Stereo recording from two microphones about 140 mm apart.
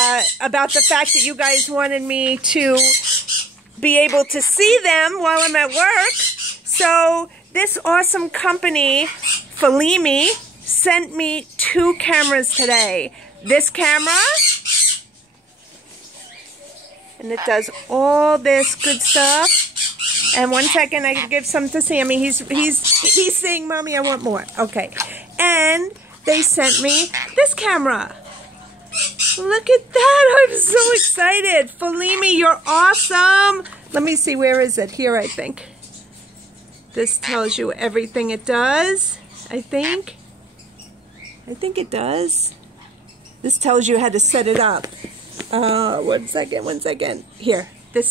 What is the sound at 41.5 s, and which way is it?
A woman's voice, 45° right (ahead or behind).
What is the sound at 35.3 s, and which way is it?
Speech, 5° right (ahead or behind).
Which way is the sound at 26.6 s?
10° right (ahead or behind).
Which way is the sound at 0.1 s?
5° right (ahead or behind).